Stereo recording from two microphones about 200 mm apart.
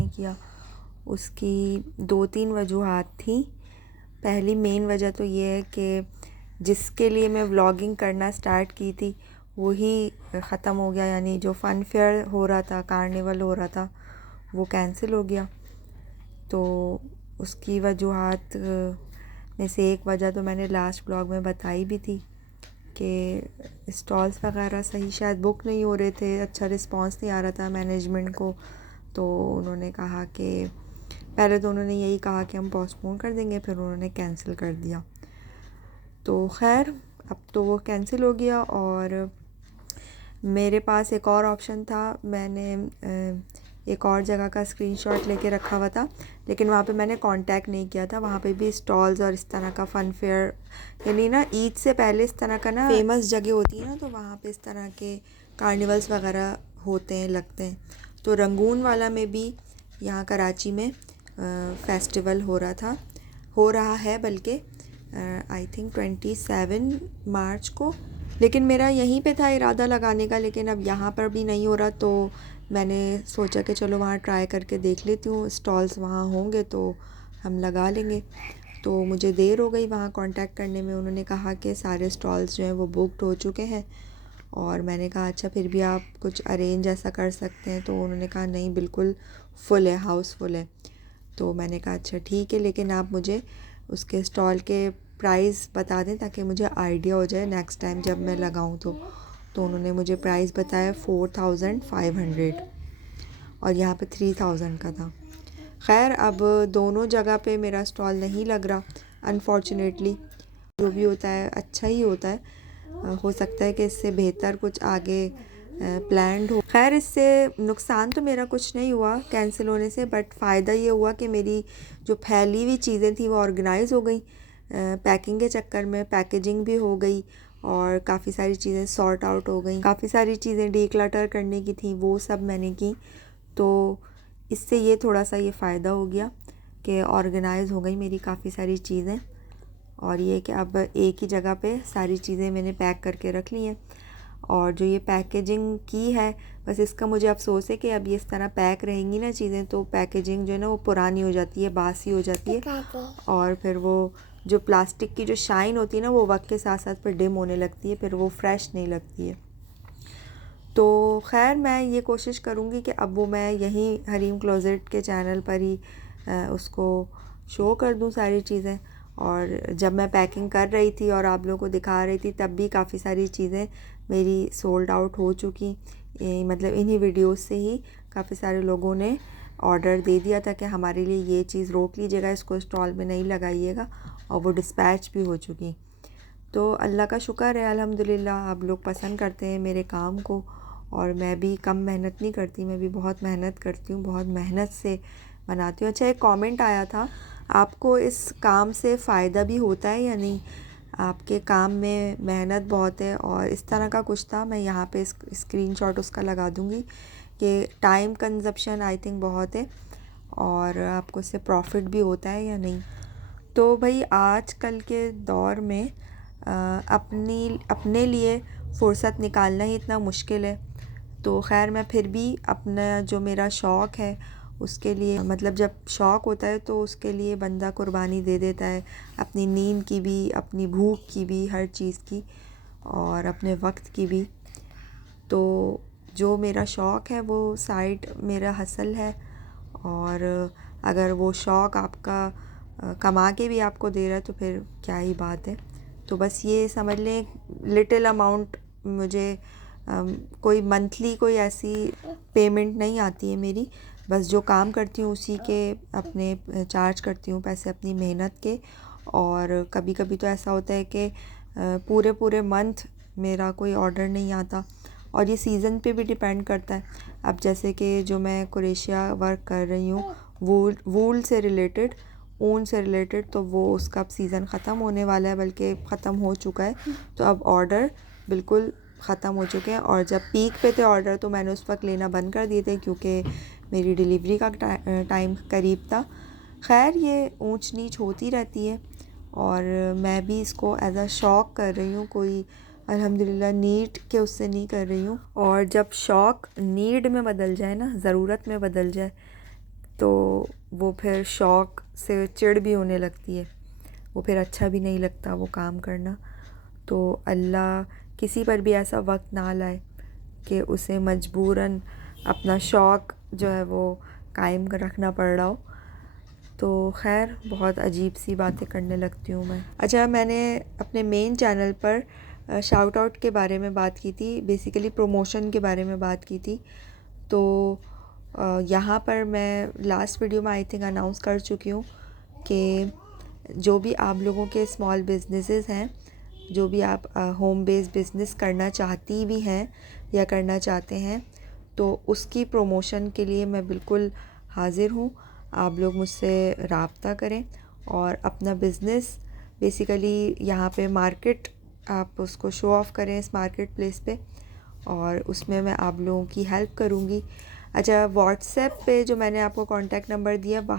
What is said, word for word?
किया। उसकी दो तीन वजूहात थी। पहली मेन वजह तो ये है कि जिसके लिए मैं व्लॉगिंग करना स्टार्ट की थी वही ख़त्म हो गया, यानी जो फ़न फेयर हो रहा था, कार्निवल हो रहा था, वो कैंसिल हो गया। तो उसकी वजूहात में से एक वजह तो मैंने लास्ट ब्लॉग में बताई भी थी कि स्टॉल्स वगैरह सही शायद बुक नहीं हो रहे थे, अच्छा रिस्पांस नहीं आ रहा था मैनेजमेंट को। तो उन्होंने कहा कि पहले तो उन्होंने यही कहा कि हम पोस्टपोन कर देंगे, फिर उन्होंने कैंसिल कर दिया। तो खैर अब तो वो कैंसिल हो गया और मेरे पास एक और ऑप्शन था। मैंने एक और जगह का स्क्रीनशॉट लेके रखा हुआ था, लेकिन वहाँ पे मैंने कांटेक्ट नहीं किया था। वहाँ पे भी स्टॉल्स और इस तरह का फ़न फेयर, यानी ना ईद से पहले इस तरह का ना फेमस जगह होती है ना, तो वहाँ पे इस तरह के कार्निवल्स वगैरह होते हैं, लगते हैं। तो रंगून वाला में भी यहाँ कराची में फेस्टिवल हो रहा था, हो रहा है बल्कि I think twenty seven March को। लेकिन मेरा यहीं पे था इरादा लगाने का, लेकिन अब यहाँ पर भी नहीं हो रहा, तो मैंने सोचा कि चलो वहाँ ट्राई करके देख लेती हूँ, स्टॉल्स वहाँ होंगे तो हम लगा लेंगे। तो मुझे देर हो गई वहाँ कांटेक्ट करने में। उन्होंने कहा कि सारे स्टॉल्स जो हैं वो बुकड हो चुके हैं, और मैंने कहा अच्छा फिर भी आप कुछ अरेंज ऐसा कर सकते हैं। तो उन्होंने कहा नहीं, बिल्कुल फुल है, हाउस फुल है। तो मैंने कहा अच्छा ठीक है, लेकिन आप मुझे उसके स्टॉल के प्राइस बता दें ताकि मुझे आइडिया हो जाए नेक्स्ट टाइम जब मैं लगाऊं तो। तो उन्होंने मुझे प्राइस बताया फ़ोर थाउजेंड फाइव हंड्रेड और यहाँ पे थ्री थाउजेंड का था। खैर अब दोनों जगह पे मेरा स्टॉल नहीं लग रहा अनफॉर्चुनेटली। जो भी होता है अच्छा ही होता है, हो सकता है कि इससे बेहतर कुछ आगे प्लान्ड हो। खैर इससे नुकसान तो मेरा कुछ नहीं हुआ कैंसिल होने से, बट फ़ायदा ये हुआ कि मेरी जो फैली हुई चीज़ें थी वो ऑर्गेनाइज़ हो गई। पैकिंग के चक्कर में पैकेजिंग भी हो गई और काफ़ी सारी चीज़ें सॉर्ट आउट हो गई। काफ़ी सारी चीज़ें डीक्लटर करने की थी, वो सब मैंने की। तो इससे ये थोड़ा सा ये फ़ायदा हो गया कि ऑर्गेनाइज़ हो गई मेरी काफ़ी सारी चीज़ें, और ये कि अब एक ही जगह पे सारी चीज़ें मैंने पैक करके रख ली हैं। और जो ये पैकेजिंग की है, बस इसका मुझे अफसोस है कि अब ये इस तरह पैक रहेंगी ना चीज़ें, तो पैकेजिंग जो है ना वो पुरानी हो जाती है, बासी हो जाती है, और फिर वो जो प्लास्टिक की जो शाइन होती है ना वो वक्त के साथ साथ फिर डिम होने लगती है, फिर वो फ्रेश नहीं लगती है। तो खैर मैं ये कोशिश करूँगी कि अब वो मैं यहीं हरीम क्लोज़ेट के चैनल पर ही आ, उसको शो कर दूँ सारी चीज़ें। और जब मैं पैकिंग कर रही थी और आप लोगों को दिखा रही थी, तब भी काफ़ी सारी चीज़ें मेरी सोल्ड आउट हो चुकी, मतलब इन्हीं वीडियोस से ही काफ़ी सारे लोगों ने ऑर्डर दे दिया था कि हमारे लिए ये चीज़ रोक लीजिएगा, इसको स्टॉल में नहीं लगाइएगा, और वो डिस्पैच भी हो चुकी। तो अल्लाह का शुक्र है अल्हम्दुलिल्लाह आप लोग पसंद करते हैं मेरे काम को, और मैं भी कम मेहनत नहीं करती, मैं भी बहुत मेहनत करती हूँ, बहुत मेहनत से बनाती हूँ। अच्छा, एक कमेंट आया था, आपको इस काम से फ़ायदा भी होता है या नहीं, आपके काम में मेहनत बहुत है, और इस तरह का कुछ था। मैं यहाँ पे स्क्रीनशॉट उसका लगा दूँगी कि टाइम कंजप्शन आई थिंक बहुत है और आपको इससे प्रॉफिट भी होता है या नहीं। तो भाई आजकल के दौर में आ, अपनी अपने लिए फ़ुर्सत निकालना ही इतना मुश्किल है। तो खैर मैं फिर भी अपना जो मेरा शौक़ है उसके लिए, मतलब जब शौक़ होता है तो उसके लिए बंदा कुर्बानी दे देता है, अपनी नींद की भी, अपनी भूख की भी, हर चीज़ की, और अपने वक्त की भी। तो जो मेरा शौक़ है वो साइड मेरा हसल है, और अगर वो शौक़ आपका कमा के भी आपको दे रहा है तो फिर क्या ही बात है। तो बस ये समझ लें लिटिल अमाउंट, मुझे Um, कोई मंथली कोई ऐसी पेमेंट नहीं आती है मेरी, बस जो काम करती हूँ उसी के अपने चार्ज करती हूँ पैसे अपनी मेहनत के। और कभी कभी तो ऐसा होता है कि पूरे पूरे मंथ मेरा कोई ऑर्डर नहीं आता, और ये सीज़न पे भी डिपेंड करता है। अब जैसे कि जो मैं क्रोशिया वर्क कर रही हूँ वूल वूल से रिलेटेड, ऊन से रिलेटेड, तो वो उसका अब सीज़न ख़त्म होने वाला है, बल्कि ख़त्म हो चुका है। तो अब ऑर्डर बिल्कुल ख़त्म हो चुके हैं, और जब पीक पे थे ऑर्डर तो मैंने उस वक्त लेना बंद कर दिए थे क्योंकि मेरी डिलीवरी का टाइम करीब था। खैर ये ऊंच नीच होती रहती है, और मैं भी इसको एज अ शौक़ कर रही हूँ, कोई अल्हम्दुलिल्लाह नीड के उससे नहीं कर रही हूँ। और जब शौक़ नीड में बदल जाए ना, ज़रूरत में बदल जाए, तो वो फिर शौक़ से चिढ़ भी होने लगती है, वो फिर अच्छा भी नहीं लगता वो काम करना। तो अल्लाह किसी पर भी ऐसा वक्त ना लाए कि उसे मजबूरन अपना शौक़ जो है वो कायम कर रखना पड़ रहा हो। तो खैर बहुत अजीब सी बातें करने लगती हूँ मैं। अच्छा, मैंने अपने मेन चैनल पर शाउट आउट के बारे में बात की थी, बेसिकली प्रमोशन के बारे में बात की थी। तो यहाँ पर मैं लास्ट वीडियो में आई थिंक अनाउंस कर चुकी हूँ कि जो भी आप लोगों के स्मॉल बिजनेसेस हैं, जो भी आप होम बेस्ड बिज़नेस करना चाहती भी हैं या करना चाहते हैं, तो उसकी प्रमोशन के लिए मैं बिल्कुल हाज़िर हूँ। आप लोग मुझसे राब्ता करें और अपना बिज़नेस बेसिकली यहाँ पे मार्केट आप उसको शो ऑफ़ करें इस मार्केट प्लेस पे, और उसमें मैं आप लोगों की हेल्प करूँगी। अच्छा, व्हाट्सएप पे जो मैंने आपको कॉन्टैक्ट नंबर दिया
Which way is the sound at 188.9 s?
40° right (ahead or behind).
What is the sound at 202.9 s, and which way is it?
Speech, 60° right (ahead or behind).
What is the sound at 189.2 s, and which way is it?
Speech, 60° right (ahead or behind).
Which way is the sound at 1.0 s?
55° right (ahead or behind).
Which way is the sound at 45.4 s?
60° right (ahead or behind).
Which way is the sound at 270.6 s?
60° right (ahead or behind).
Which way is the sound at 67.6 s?
55° right (ahead or behind).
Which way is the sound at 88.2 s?
60° right (ahead or behind).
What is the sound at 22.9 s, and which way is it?
A woman's voice, 60° right (ahead or behind).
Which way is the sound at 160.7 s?
60° right (ahead or behind).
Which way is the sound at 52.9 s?
30° right (ahead or behind).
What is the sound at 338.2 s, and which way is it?
Speech, 50° right (ahead or behind).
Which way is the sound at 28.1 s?
45° right (ahead or behind).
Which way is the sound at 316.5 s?
55° right (ahead or behind).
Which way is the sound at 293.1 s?
60° right (ahead or behind).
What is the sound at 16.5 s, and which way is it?
Speech, 55° right (ahead or behind).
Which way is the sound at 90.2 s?
60° right (ahead or behind).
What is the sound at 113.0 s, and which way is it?
A woman's voice, 55° right (ahead or behind).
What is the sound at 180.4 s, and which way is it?
Speech, 60° right (ahead or behind).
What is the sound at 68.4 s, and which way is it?
Speech, 55° right (ahead or behind).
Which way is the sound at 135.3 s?
60° right (ahead or behind).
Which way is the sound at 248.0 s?
60° right (ahead or behind).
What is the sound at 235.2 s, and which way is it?
Speech, 60° right (ahead or behind).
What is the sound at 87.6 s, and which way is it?
Speech, 35° right (ahead or behind).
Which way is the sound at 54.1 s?
60° right (ahead or behind).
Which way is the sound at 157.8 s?
60° right (ahead or behind).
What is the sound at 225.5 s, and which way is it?
Speech, 60° right (ahead or behind).